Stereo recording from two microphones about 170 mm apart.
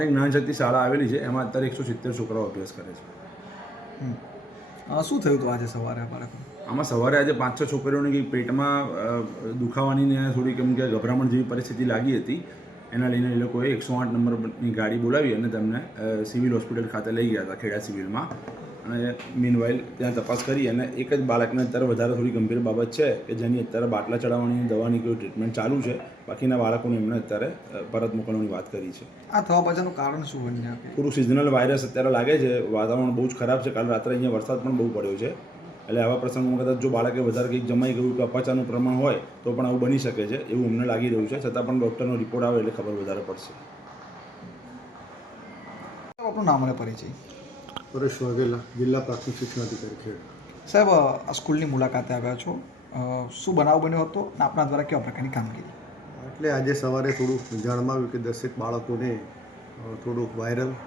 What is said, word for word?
જ્ઞાનશક્તિ શાળા આવેલી છે, એમાં અત્યારે એકસો સિત્તેર છોકરાઓ અભ્યાસ કરે છે. શું થયું હતું આજે સવારે બાળકો? આમાં સવારે આજે પાંચ છ છોકરીઓને પેટમાં દુખાવાની ને થોડી કેમ કે ગભરામણ જેવી પરિસ્થિતિ લાગી હતી. એના લઈને એ લોકોએ એકસો આઠ નંબરની ગાડી બોલાવી અને તેમને સિવિલ હોસ્પિટલ ખાતે લઈ ગયા હતા, ખેડા સિવિલમાં. અને મીનવાઇલ ત્યાં તપાસ કરી અને એક જ બાળકને અત્યારે વધારે થોડી ગંભીર બાબત છે કે જેની અત્યારે બાટલા ચડાવવાની દવાની કોઈ ટ્રીટમેન્ટ ચાલુ છે. બાકીના બાળકોને એમણે અત્યારે પરત મોકલવાની વાત કરી છે. આ થવા પાછળનું કારણ શું બન્યું? પૂરું સિઝનલ વાયરસ અત્યારે લાગે છે. વાતાવરણ બહુ જ ખરાબ છે. કાલ રાત્રે અહીંયા વરસાદ પણ બહુ પડ્યો છે. એટલે આવા પ્રસંગોમાં કદાચ જો બાળકે વધારે કંઈક જમાઈ ગયું કે અપાચાનું પ્રમાણ હોય તો પણ આવું બની શકે છે, એવું અમને લાગી રહ્યું છે. છતાં પણ ડૉક્ટરનો રિપોર્ટ આવે એટલે ખબર વધારે પડશે. આપણું નામ અને પરિચય? પરેશ વાઘેલા, જિલ્લા પ્રાથમિક શિક્ષણાધિકારી ખેડા. સાહેબ, આ સ્કૂલની મુલાકાતે આવ્યા છો, શું બનાવ બન્યો હતો અને આપણા દ્વારા કેવા પ્રકારની કામગીરી? એટલે આજે સવારે થોડુંક જાણમાં આવ્યું કે દસેક બાળકોને થોડુંક વાયરલ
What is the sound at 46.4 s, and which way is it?
Speech, 90° left.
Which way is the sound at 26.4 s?
15° left (ahead or behind).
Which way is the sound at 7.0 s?
10° left (ahead or behind).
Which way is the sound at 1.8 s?
30° left (ahead or behind).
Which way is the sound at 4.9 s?
80° left.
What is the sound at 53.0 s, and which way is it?
Speech, 70° left (ahead or behind).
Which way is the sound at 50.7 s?
90° left.